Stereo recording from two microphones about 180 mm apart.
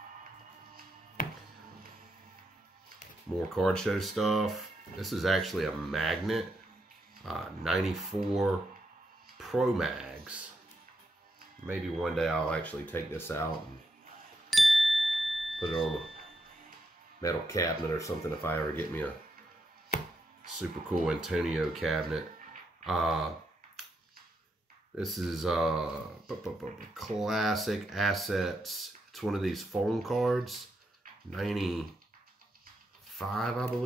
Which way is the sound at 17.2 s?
20° left (ahead or behind).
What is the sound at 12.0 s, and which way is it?
Speech, centre (ahead or behind).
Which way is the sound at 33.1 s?
Centre (ahead or behind).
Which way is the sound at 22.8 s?
Centre (ahead or behind).